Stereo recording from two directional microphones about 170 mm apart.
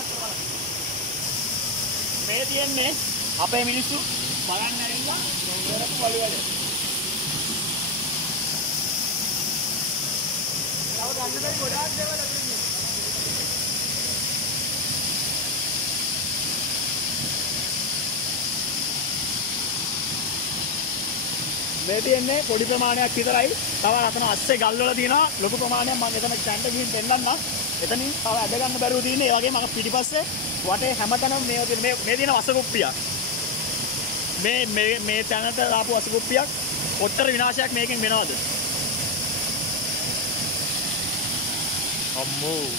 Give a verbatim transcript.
මේ තියන්නේ අපේ මිනිස්සු බලන්න ඇවිල්ලා ඉවරක් වලි වල. තව ගන්න බැරි ගොඩාක් දේවල් අතරින් ඉන්නේ. මේ තියන්නේ පොඩි ප්‍රමාණයක් විතරයි. තව අතන අස්සේ ගල් වල තියෙනවා ලොකු ප්‍රමාණයක්. මම එතන කැන්ට ගිහින් දෙන්නම්. එතනින් තව ඇද ගන්න බැරුව තියෙන්නේ. ඒ වගේම මම පිටිපස්සේ වටේ හැමතැනම මේ මේ මේ තියෙන වසකුප්පියක්. මේ මේ මේ තැනට ආපු වසකුප්පියක් ඔච්චර විනාශයක් මේකෙන් වෙනවද? අම්මෝ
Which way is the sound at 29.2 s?
45° left (ahead or behind).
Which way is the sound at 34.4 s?
50° left (ahead or behind).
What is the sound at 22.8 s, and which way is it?
Speech, 50° left (ahead or behind).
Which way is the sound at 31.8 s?
60° left (ahead or behind).